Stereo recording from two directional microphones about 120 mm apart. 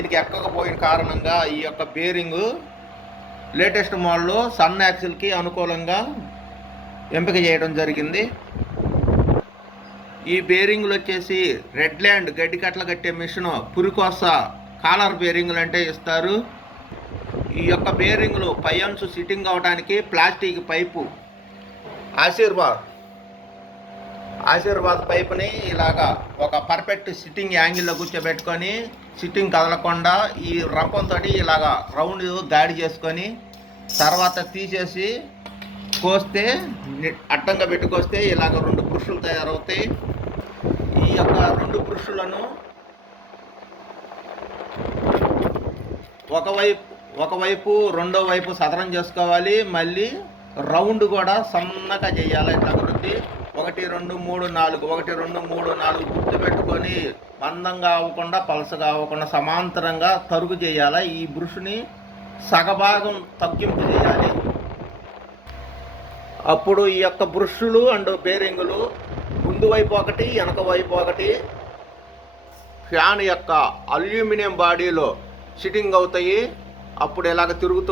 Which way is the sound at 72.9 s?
5° left (ahead or behind).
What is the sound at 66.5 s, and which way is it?
A man's voice, 15° left (ahead or behind).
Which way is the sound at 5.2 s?
15° left (ahead or behind).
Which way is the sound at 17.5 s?
Centre (ahead or behind).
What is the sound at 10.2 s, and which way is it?
A man's voice, centre (ahead or behind).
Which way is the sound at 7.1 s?
5° left (ahead or behind).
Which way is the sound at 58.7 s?
20° left (ahead or behind).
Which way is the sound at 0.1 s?
10° left (ahead or behind).